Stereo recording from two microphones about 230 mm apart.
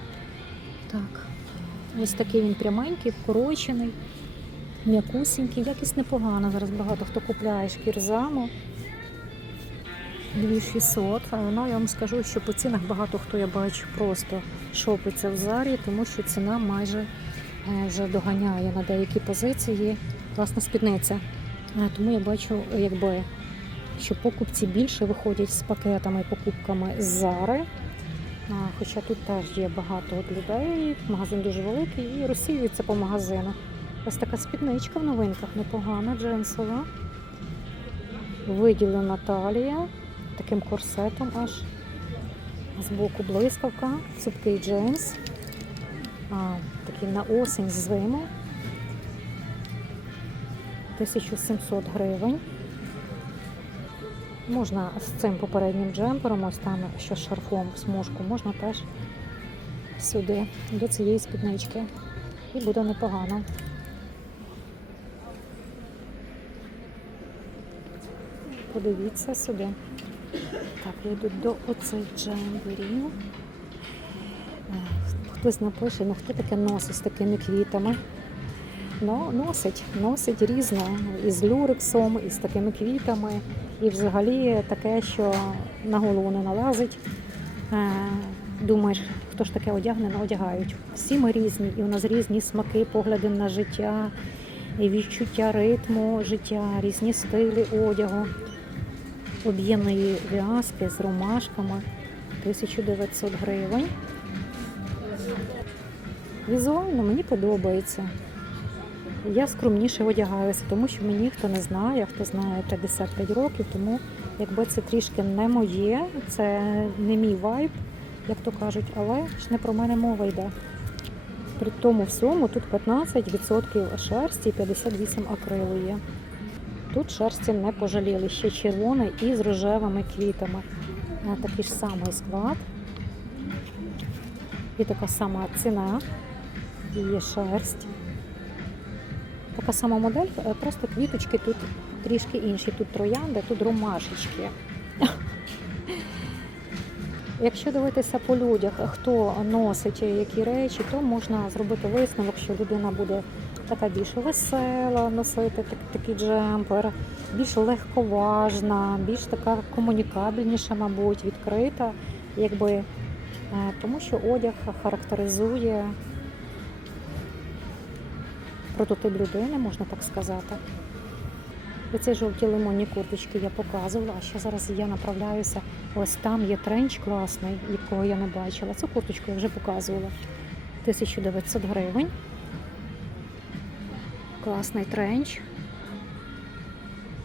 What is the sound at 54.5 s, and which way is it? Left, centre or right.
Speech, centre.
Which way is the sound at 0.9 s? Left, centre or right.
Centre.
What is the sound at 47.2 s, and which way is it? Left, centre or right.
Speech, centre.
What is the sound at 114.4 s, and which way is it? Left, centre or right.
Speech, centre.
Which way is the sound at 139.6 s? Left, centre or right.
Centre.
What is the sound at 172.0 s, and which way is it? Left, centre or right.
A woman's voice, centre.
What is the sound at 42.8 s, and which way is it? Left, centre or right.
Speech, centre.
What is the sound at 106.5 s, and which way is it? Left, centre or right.
Speech, centre.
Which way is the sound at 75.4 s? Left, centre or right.
Centre.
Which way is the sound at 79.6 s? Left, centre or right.
Centre.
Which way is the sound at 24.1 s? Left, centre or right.
Right.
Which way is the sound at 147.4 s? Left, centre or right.
Centre.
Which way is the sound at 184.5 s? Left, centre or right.
Centre.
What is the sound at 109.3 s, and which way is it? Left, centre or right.
Speech, centre.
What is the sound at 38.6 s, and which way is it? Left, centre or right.
Speech, centre.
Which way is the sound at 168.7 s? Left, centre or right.
Centre.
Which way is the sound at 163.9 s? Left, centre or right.
Centre.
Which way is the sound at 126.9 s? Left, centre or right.
Centre.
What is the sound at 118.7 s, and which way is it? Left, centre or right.
Speech, centre.